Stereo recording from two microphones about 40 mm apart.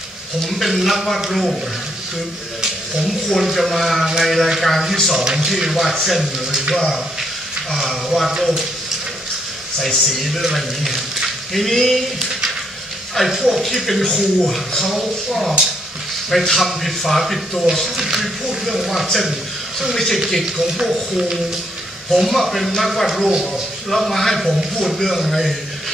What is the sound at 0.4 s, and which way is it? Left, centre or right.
Speech, centre.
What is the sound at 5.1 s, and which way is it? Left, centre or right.
Speech, centre.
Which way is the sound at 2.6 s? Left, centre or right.
Centre.